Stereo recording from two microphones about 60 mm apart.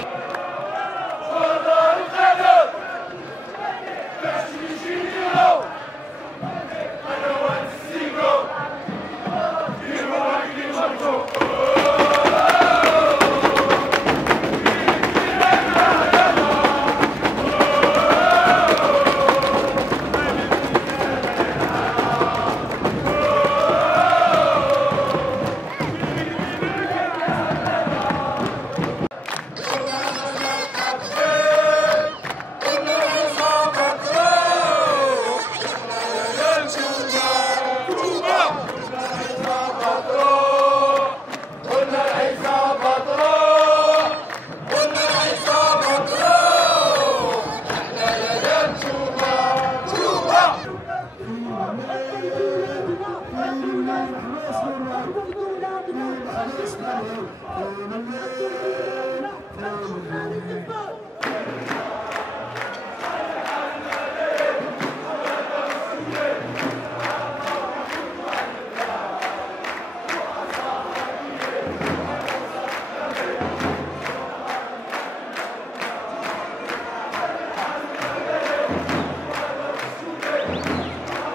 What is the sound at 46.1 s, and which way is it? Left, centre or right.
Crowd, right.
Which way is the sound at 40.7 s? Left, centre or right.
Centre.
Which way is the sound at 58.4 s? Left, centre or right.
Right.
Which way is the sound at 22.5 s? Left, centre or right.
Right.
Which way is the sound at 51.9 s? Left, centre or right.
Right.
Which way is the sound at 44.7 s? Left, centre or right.
Right.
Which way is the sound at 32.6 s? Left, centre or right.
Right.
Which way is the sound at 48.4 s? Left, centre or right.
Left.